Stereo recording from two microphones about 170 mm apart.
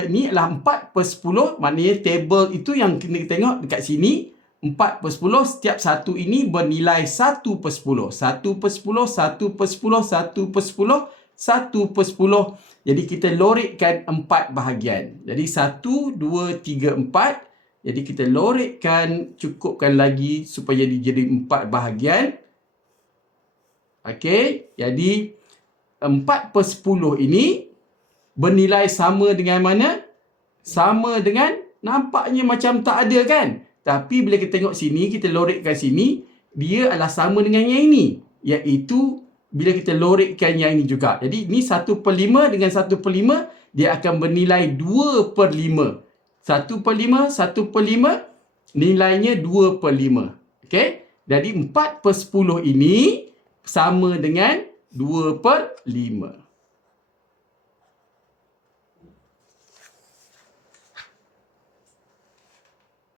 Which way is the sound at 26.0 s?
25° left (ahead or behind).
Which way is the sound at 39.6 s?
25° left (ahead or behind).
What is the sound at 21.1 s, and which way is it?
Speech, 25° left (ahead or behind).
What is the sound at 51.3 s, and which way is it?
Speech, 25° left (ahead or behind).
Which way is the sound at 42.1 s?
25° left (ahead or behind).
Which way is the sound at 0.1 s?
30° left (ahead or behind).